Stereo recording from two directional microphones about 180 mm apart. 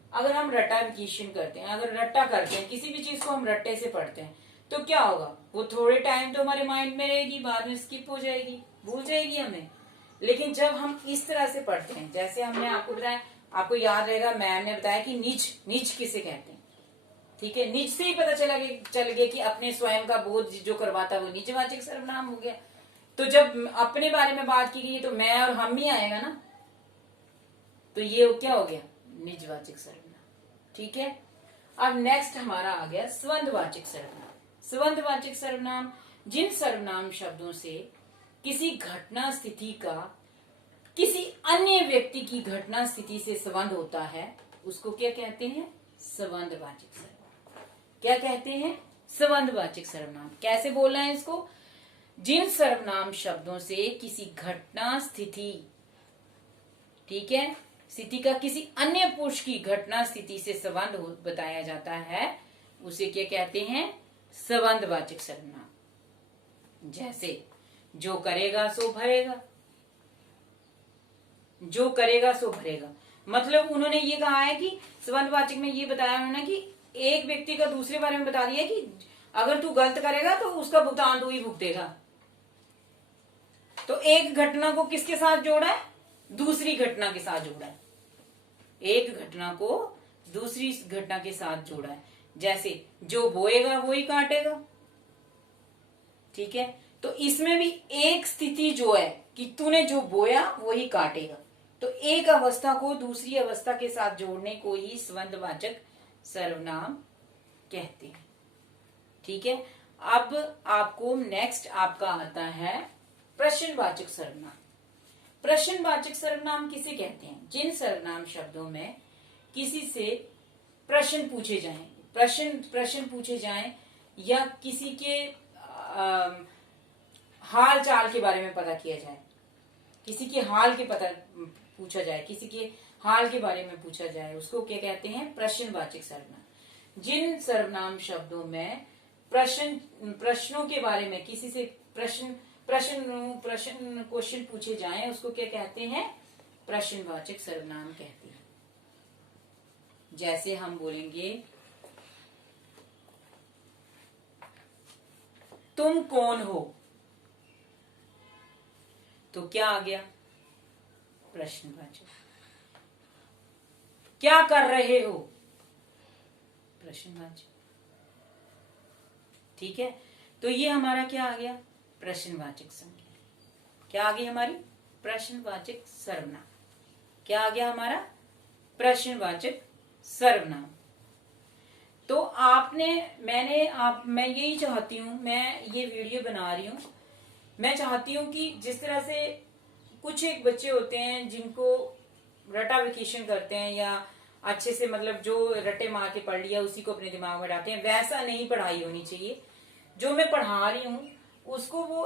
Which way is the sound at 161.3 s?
Centre (ahead or behind).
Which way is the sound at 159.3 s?
Centre (ahead or behind).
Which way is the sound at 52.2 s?
Centre (ahead or behind).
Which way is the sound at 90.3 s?
Centre (ahead or behind).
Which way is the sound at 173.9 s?
Centre (ahead or behind).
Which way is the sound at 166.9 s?
Centre (ahead or behind).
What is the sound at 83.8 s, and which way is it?
A woman's voice, centre (ahead or behind).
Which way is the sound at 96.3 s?
Centre (ahead or behind).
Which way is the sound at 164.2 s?
Centre (ahead or behind).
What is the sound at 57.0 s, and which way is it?
A woman's voice, centre (ahead or behind).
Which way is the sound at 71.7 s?
5° left (ahead or behind).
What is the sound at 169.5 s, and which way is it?
Speech, centre (ahead or behind).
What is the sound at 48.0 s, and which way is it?
A woman's voice, 15° left (ahead or behind).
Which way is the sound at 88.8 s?
Centre (ahead or behind).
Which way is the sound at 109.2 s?
Centre (ahead or behind).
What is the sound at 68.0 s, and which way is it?
A woman's voice, centre (ahead or behind).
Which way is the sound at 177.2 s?
Centre (ahead or behind).